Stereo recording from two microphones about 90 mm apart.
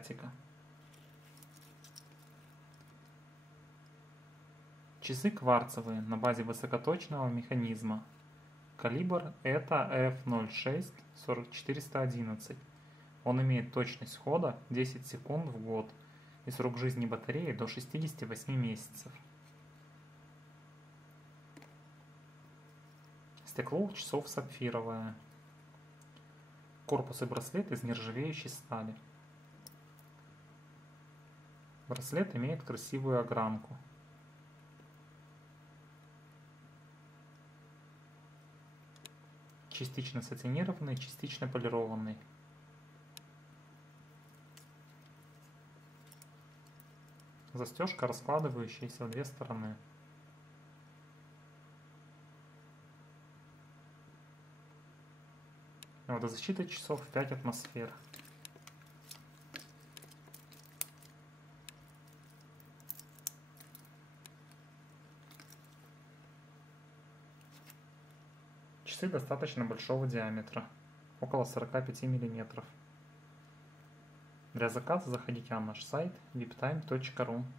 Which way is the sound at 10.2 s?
40° right (ahead or behind).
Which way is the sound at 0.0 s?
20° right (ahead or behind).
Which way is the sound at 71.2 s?
35° right (ahead or behind).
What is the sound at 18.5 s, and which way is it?
Speech, 25° right (ahead or behind).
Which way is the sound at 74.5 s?
30° right (ahead or behind).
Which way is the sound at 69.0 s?
25° right (ahead or behind).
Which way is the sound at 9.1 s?
25° right (ahead or behind).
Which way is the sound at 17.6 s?
40° right (ahead or behind).